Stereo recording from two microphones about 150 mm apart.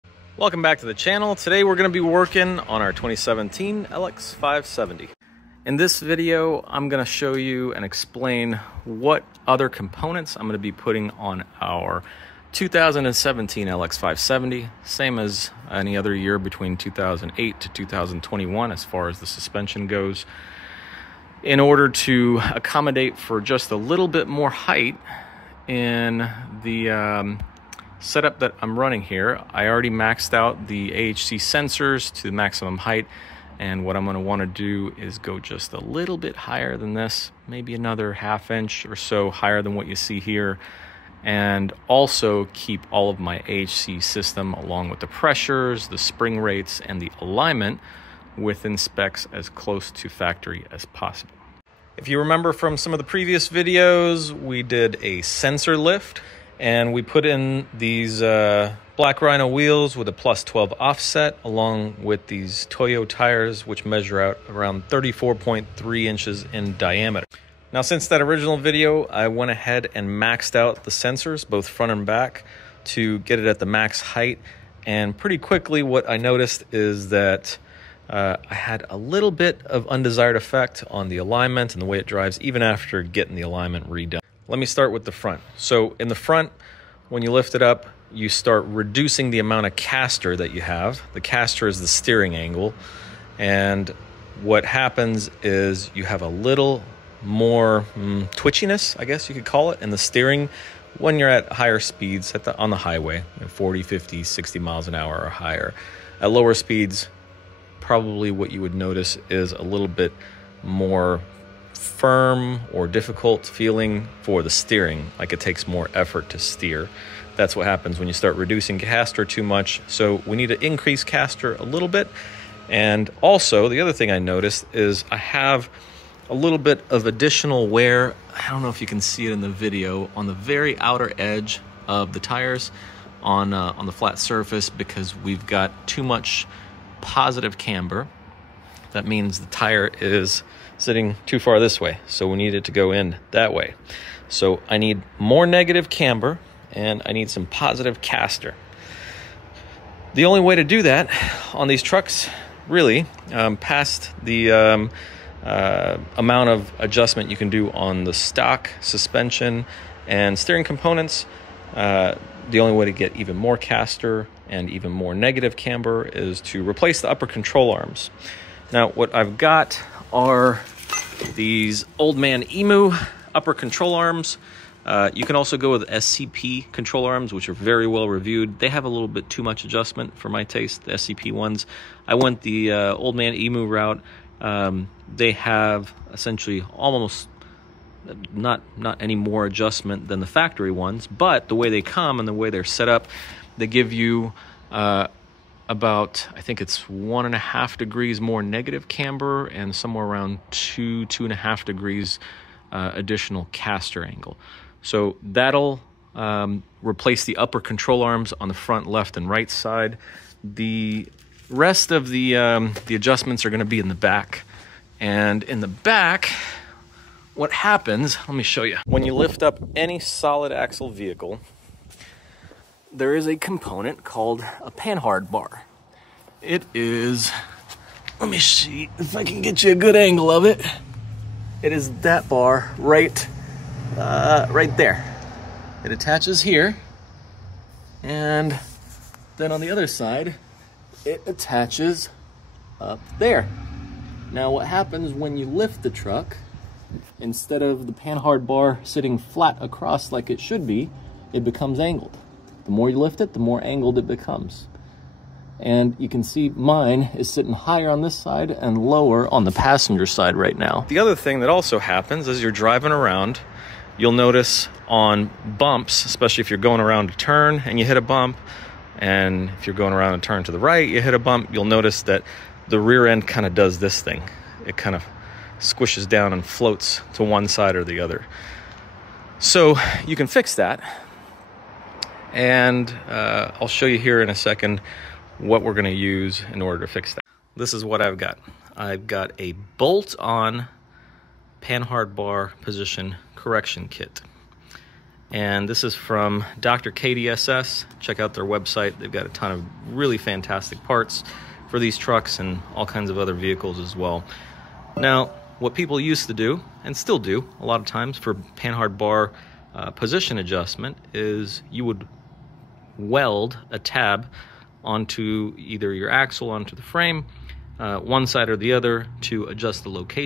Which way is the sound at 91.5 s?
Centre (ahead or behind).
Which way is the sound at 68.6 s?
5° left (ahead or behind).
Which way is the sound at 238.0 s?
30° right (ahead or behind).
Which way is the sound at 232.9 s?
5° right (ahead or behind).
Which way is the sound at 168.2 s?
10° right (ahead or behind).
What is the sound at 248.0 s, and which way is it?
Speech, 40° left (ahead or behind).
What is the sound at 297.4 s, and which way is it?
Speech, 10° right (ahead or behind).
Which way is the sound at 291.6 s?
5° left (ahead or behind).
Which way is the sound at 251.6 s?
50° left (ahead or behind).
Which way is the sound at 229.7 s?
10° right (ahead or behind).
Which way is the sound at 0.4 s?
Centre (ahead or behind).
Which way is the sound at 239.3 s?
20° left (ahead or behind).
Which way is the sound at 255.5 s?
45° left (ahead or behind).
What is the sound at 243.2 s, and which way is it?
Speech, 20° left (ahead or behind).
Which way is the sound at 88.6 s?
20° left (ahead or behind).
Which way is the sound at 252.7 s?
35° left (ahead or behind).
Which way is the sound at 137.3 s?
Centre (ahead or behind).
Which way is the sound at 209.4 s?
15° right (ahead or behind).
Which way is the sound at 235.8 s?
20° right (ahead or behind).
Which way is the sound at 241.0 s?
20° left (ahead or behind).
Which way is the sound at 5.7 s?
15° right (ahead or behind).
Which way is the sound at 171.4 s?
5° right (ahead or behind).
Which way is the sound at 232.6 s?
10° left (ahead or behind).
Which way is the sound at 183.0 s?
5° left (ahead or behind).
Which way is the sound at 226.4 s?
10° right (ahead or behind).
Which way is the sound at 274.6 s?
5° right (ahead or behind).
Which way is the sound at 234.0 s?
5° left (ahead or behind).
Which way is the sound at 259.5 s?
10° left (ahead or behind).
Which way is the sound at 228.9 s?
25° right (ahead or behind).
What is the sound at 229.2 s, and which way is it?
Speech, 40° right (ahead or behind).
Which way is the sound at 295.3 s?
5° right (ahead or behind).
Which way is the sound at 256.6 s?
45° left (ahead or behind).